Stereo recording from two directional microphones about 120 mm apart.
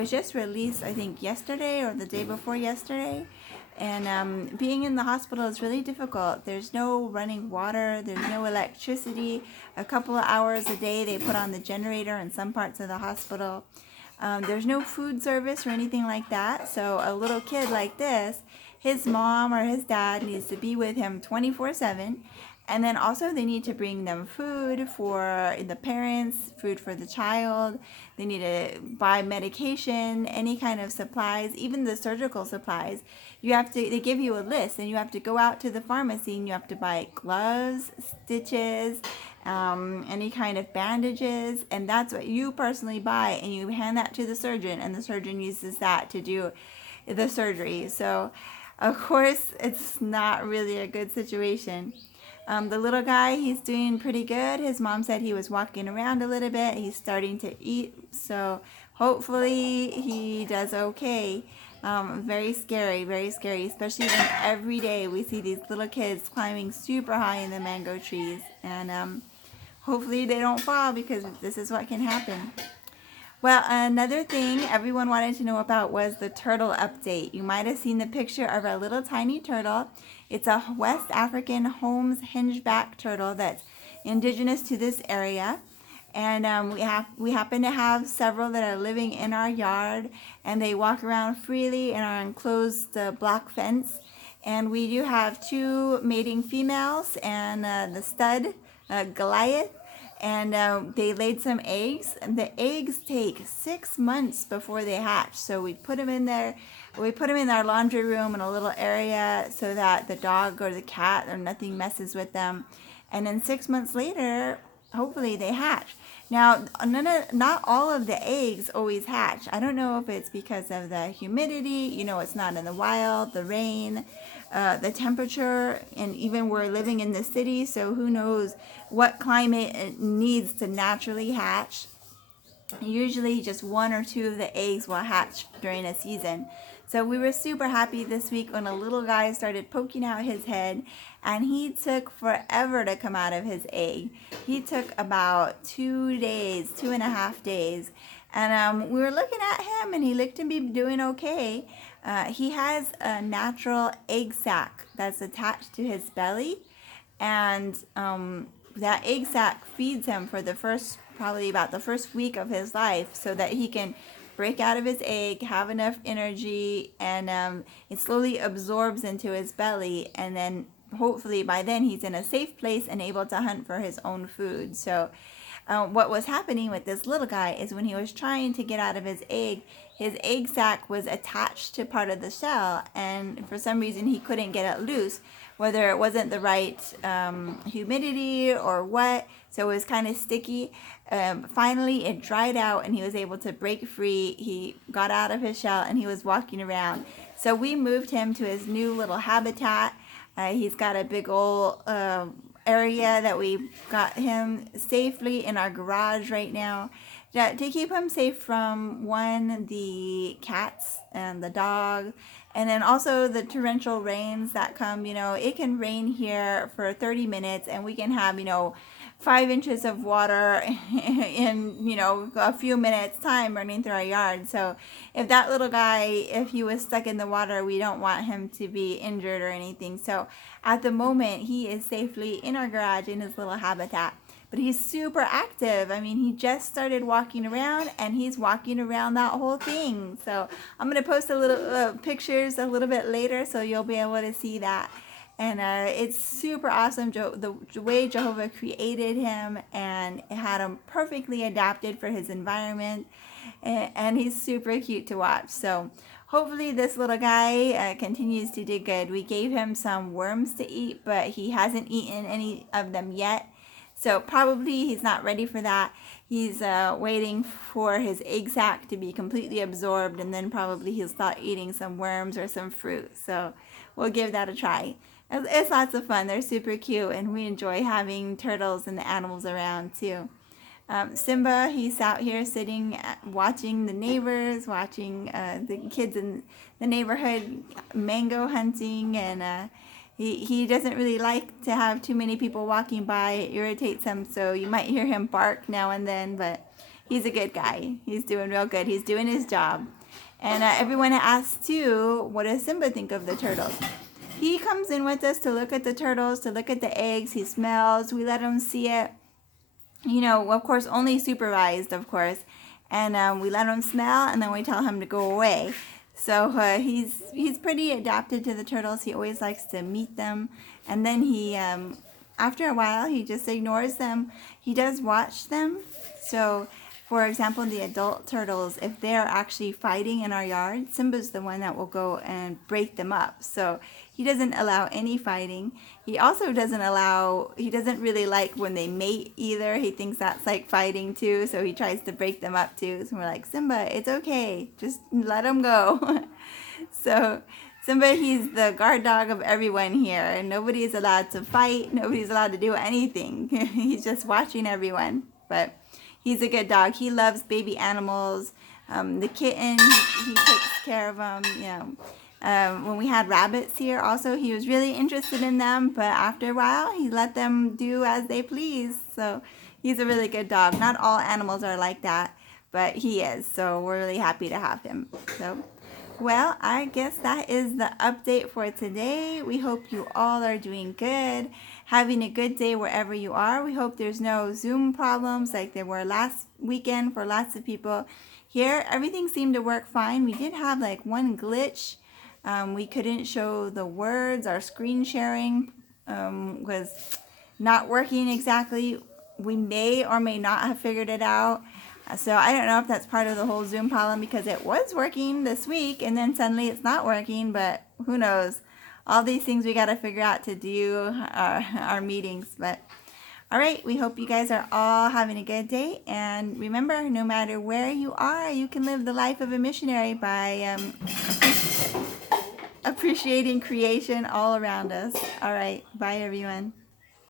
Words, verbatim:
It was just released, I think, yesterday or the day before yesterday. And um, being in the hospital is really difficult. There's no running water. There's no electricity. A couple of hours a day they put on the generator in some parts of the hospital. Um, there's no food service or anything like that. So a little kid like this, his mom or his dad needs to be with him twenty-four seven. And then also they need to bring them food for the parents, food for the child. They need to buy medication, any kind of supplies, even the surgical supplies. You have to, they give you a list and you have to go out to the pharmacy and you have to buy gloves, stitches, um, any kind of bandages. And that's what you personally buy, and you hand that to the surgeon, and the surgeon uses that to do the surgery. So of course it's not really a good situation. Um, the little guy, he's doing pretty good. His mom said he was walking around a little bit. He's starting to eat, so hopefully he does okay. Um, very scary, very scary, especially when every day we see these little kids climbing super high in the mango trees. And um, hopefully they don't fall, because this is what can happen. Well, another thing everyone wanted to know about was the turtle update. You might have seen the picture of our little tiny turtle. It's a West African Holmes hingeback turtle that's indigenous to this area. And um, we have we happen to have several that are living in our yard, and they walk around freely in our enclosed uh, black fence. And we do have two mating females and uh, the stud, uh, Goliath. And uh, they laid some eggs, and the eggs take six months before they hatch. So we put them in there, we put them in our laundry room in a little area so that the dog or the cat or nothing messes with them. And then six months later, hopefully they hatch. Now, none of, not all of the eggs always hatch. I don't know if it's because of the humidity, you know, it's not in the wild, the rain, uh, the temperature, and even we're living in the city, so who knows what climate it needs to naturally hatch. Usually just one or two of the eggs will hatch during a season. So we were super happy this week when a little guy started poking out his head, and he took forever to come out of his egg. He took about two days, two and a half days. And um, we were looking at him, and he looked to be doing okay. Uh, he has a natural egg sac that's attached to his belly, and um, that egg sac feeds him for the first, probably about the first week of his life, so that he can break out of his egg, have enough energy, and um, it slowly absorbs into his belly, and then hopefully by then he's in a safe place and able to hunt for his own food. So uh, what was happening with this little guy is when he was trying to get out of his egg, his egg sac was attached to part of the shell, and for some reason he couldn't get it loose, whether it wasn't the right um, humidity or what, so it was kind of sticky. Um, finally it dried out and he was able to break free. He got out of his shell and he was walking around. So we moved him to his new little habitat. Uh, he's got a big old uh, area that we got him safely in our garage right now, to keep him safe from, one, the cats and the dog, and then also the torrential rains that come. You know, it can rain here for thirty minutes and we can have, you know, five inches of water in, you know, a few minutes time running through our yard. So if that little guy, if he was stuck in the water, we don't want him to be injured or anything. So at the moment, he is safely in our garage in his little habitat. But he's super active. I mean, he just started walking around, and he's walking around that whole thing. So I'm going to post a little uh, pictures a little bit later, so you'll be able to see that. And uh, it's super awesome, Jo- the, the way Jehovah created him, and had him perfectly adapted for his environment. And, and he's super cute to watch. So hopefully this little guy uh, continues to do good. We gave him some worms to eat, but he hasn't eaten any of them yet. So probably he's not ready for that. He's uh, waiting for his egg sac to be completely absorbed, and then probably he'll start eating some worms or some fruit. So we'll give that a try. It's, it's lots of fun. They're super cute, and we enjoy having turtles and the animals around too. Um, Simba, he's out here sitting, watching the neighbors, watching uh, the kids in the neighborhood mango hunting, and uh, He, he doesn't really like to have too many people walking by. It irritates him, so you might hear him bark now and then, but he's a good guy. He's doing real good. He's doing his job. And uh, everyone asked, too, what does Simba think of the turtles? He comes in with us to look at the turtles, to look at the eggs. He smells. We let him see it. You know, of course, only supervised, of course. And um, we let him smell, and then we tell him to go away. So uh, he's he's pretty adapted to the turtles. He always likes to meet them. And then he, um, after a while, he just ignores them. He does watch them. So, for example, the adult turtles, if they're actually fighting in our yard, Simba's the one that will go and break them up. So he doesn't allow any fighting. He also doesn't allow, he doesn't really like when they mate either. He thinks that's like fighting too, so he tries to break them up too. So we're like, Simba, it's okay. Just let them go. So Simba, he's the guard dog of everyone here, and nobody is allowed to fight. Nobody's allowed to do anything. He's just watching everyone. But he's a good dog. He loves baby animals. Um, the kitten, he, he takes care of them, you know. Um, when we had rabbits here also, he was really interested in them, but after a while, he let them do as they please. So he's a really good dog. Not all animals are like that, but he is. So we're really happy to have him. So, well, I guess that is the update for today. We hope you all are doing good, having a good day wherever you are. We hope there's no Zoom problems like there were last weekend for lots of people. Here, everything seemed to work fine. We did have like one glitch. Um, we couldn't show the words. Our screen sharing um, was not working exactly. We may or may not have figured it out. Uh, so I don't know if that's part of the whole Zoom problem, because it was working this week and then suddenly it's not working, but who knows. All these things we got to figure out to do our, our meetings. But all right, we hope you guys are all having a good day. And remember, no matter where you are, you can live the life of a missionary by um, appreciating creation all around us. All right. Bye, everyone.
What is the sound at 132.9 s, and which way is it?
A woman's voice, 20° left (ahead or behind).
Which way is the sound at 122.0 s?
35° left (ahead or behind).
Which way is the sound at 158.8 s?
20° left (ahead or behind).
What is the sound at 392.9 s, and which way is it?
Speech, 25° left (ahead or behind).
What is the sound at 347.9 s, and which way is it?
A woman's voice, 25° left (ahead or behind).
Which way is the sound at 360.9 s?
25° left (ahead or behind).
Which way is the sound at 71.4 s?
25° left (ahead or behind).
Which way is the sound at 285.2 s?
25° left (ahead or behind).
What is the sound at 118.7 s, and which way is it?
A woman's voice, 20° left (ahead or behind).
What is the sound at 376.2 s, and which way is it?
A woman's voice, 20° left (ahead or behind).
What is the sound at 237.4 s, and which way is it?
Speech, 20° left (ahead or behind).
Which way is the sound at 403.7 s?
25° left (ahead or behind).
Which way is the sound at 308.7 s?
20° left (ahead or behind).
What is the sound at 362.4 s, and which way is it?
A woman's voice, 25° left (ahead or behind).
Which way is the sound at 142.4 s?
20° left (ahead or behind).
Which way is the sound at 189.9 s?
15° left (ahead or behind).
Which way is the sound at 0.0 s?
20° left (ahead or behind).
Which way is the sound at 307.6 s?
15° left (ahead or behind).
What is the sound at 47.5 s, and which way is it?
A woman's voice, 20° left (ahead or behind).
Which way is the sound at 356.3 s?
25° left (ahead or behind).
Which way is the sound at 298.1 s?
35° left (ahead or behind).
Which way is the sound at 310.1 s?
25° left (ahead or behind).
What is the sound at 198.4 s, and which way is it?
Speech, 35° left (ahead or behind).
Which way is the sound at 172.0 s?
30° left (ahead or behind).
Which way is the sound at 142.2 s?
30° left (ahead or behind).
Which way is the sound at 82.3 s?
20° left (ahead or behind).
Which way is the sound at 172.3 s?
20° left (ahead or behind).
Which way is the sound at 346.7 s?
30° left (ahead or behind).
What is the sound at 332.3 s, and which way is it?
A woman's voice, 25° left (ahead or behind).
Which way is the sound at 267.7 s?
35° left (ahead or behind).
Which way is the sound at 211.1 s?
30° left (ahead or behind).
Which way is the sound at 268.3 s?
20° left (ahead or behind).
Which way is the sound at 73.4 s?
20° left (ahead or behind).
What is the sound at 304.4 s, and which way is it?
A woman's voice, 20° left (ahead or behind).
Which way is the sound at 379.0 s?
20° left (ahead or behind).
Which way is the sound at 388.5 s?
20° left (ahead or behind).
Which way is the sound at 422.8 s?
20° left (ahead or behind).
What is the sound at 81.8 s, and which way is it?
Speech, 35° left (ahead or behind).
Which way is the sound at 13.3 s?
25° left (ahead or behind).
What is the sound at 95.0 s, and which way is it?
A woman's voice, 20° left (ahead or behind).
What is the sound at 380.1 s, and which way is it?
Speech, 30° left (ahead or behind).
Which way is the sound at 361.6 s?
30° left (ahead or behind).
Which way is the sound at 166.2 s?
20° left (ahead or behind).